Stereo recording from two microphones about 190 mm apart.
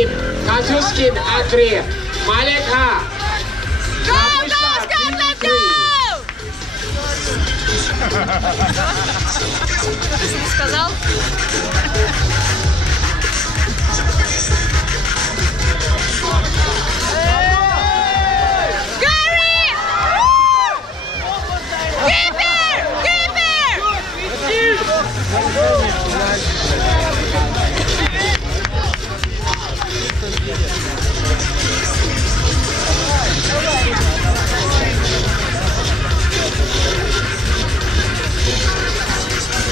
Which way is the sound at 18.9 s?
Centre (ahead or behind).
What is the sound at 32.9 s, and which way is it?
Music, centre (ahead or behind).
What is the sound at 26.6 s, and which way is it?
Music, centre (ahead or behind).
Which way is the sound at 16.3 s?
Centre (ahead or behind).